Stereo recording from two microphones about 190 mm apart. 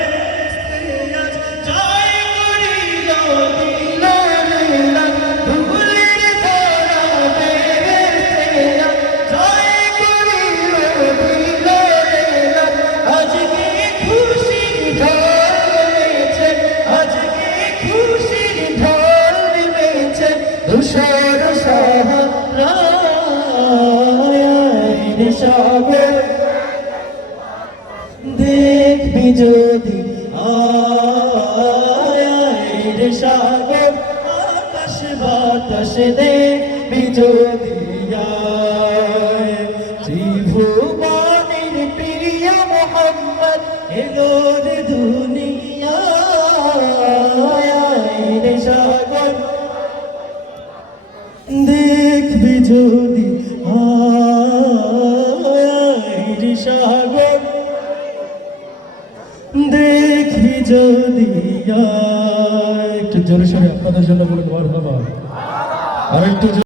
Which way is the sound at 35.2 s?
40° right (ahead or behind).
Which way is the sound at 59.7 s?
45° right (ahead or behind).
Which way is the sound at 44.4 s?
40° right (ahead or behind).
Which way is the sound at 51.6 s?
40° right (ahead or behind).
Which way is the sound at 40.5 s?
40° right (ahead or behind).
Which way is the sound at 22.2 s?
45° right (ahead or behind).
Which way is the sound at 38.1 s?
45° right (ahead or behind).